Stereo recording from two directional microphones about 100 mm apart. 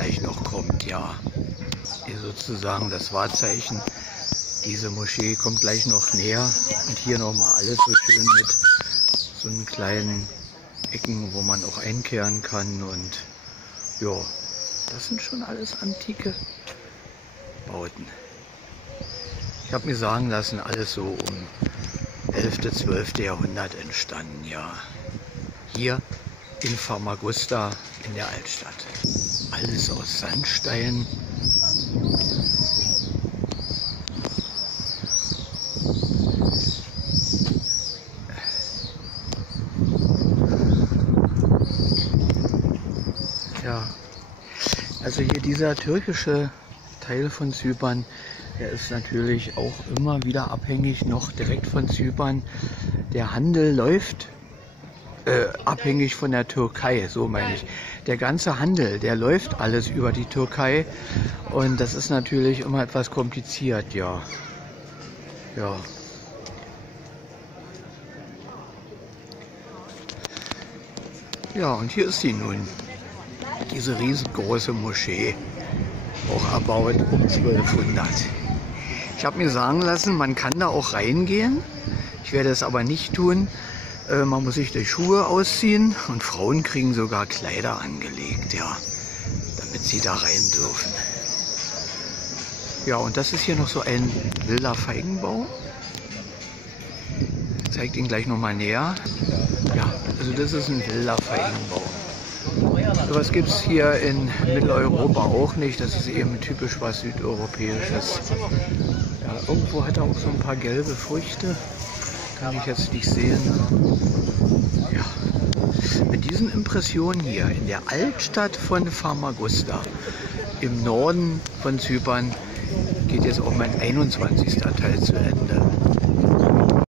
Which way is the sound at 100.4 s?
10° left (ahead or behind).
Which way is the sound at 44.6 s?
5° right (ahead or behind).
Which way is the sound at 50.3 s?
35° left (ahead or behind).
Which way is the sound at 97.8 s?
10° left (ahead or behind).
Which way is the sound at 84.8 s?
15° left (ahead or behind).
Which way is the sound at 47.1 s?
10° left (ahead or behind).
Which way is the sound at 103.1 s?
10° left (ahead or behind).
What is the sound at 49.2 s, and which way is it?
Speech, 45° left (ahead or behind).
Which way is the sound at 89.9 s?
10° left (ahead or behind).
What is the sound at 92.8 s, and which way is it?
Speech, 20° left (ahead or behind).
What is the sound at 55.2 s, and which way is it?
Speech, 15° left (ahead or behind).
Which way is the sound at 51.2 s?
20° left (ahead or behind).